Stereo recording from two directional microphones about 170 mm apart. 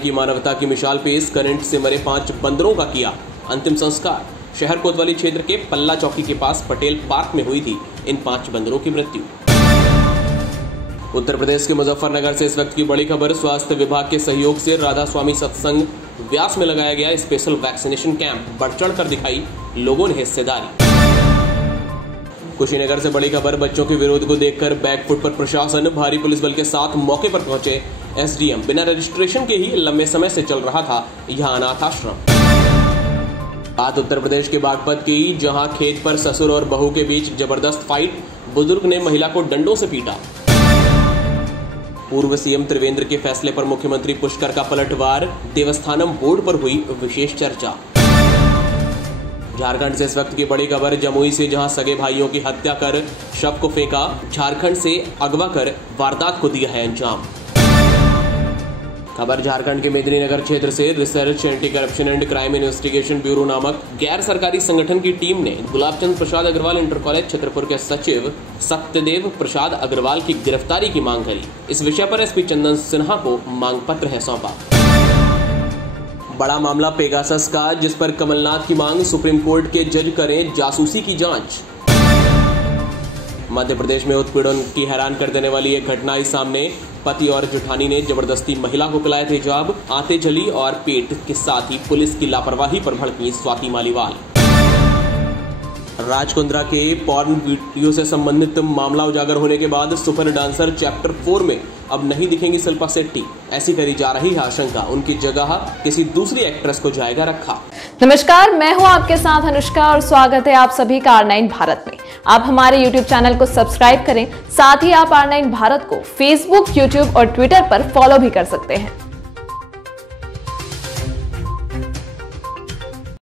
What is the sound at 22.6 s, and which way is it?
A man's voice, 20° left (ahead or behind).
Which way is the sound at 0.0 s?
25° left (ahead or behind).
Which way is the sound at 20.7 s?
Centre (ahead or behind).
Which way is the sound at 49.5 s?
25° left (ahead or behind).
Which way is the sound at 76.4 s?
15° left (ahead or behind).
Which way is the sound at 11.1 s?
20° left (ahead or behind).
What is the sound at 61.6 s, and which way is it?
A man's voice, 25° left (ahead or behind).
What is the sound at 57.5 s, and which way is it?
Music, centre (ahead or behind).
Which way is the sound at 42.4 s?
20° left (ahead or behind).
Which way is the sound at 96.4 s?
15° left (ahead or behind).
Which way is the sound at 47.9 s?
Centre (ahead or behind).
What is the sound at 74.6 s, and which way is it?
Music, centre (ahead or behind).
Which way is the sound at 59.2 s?
20° left (ahead or behind).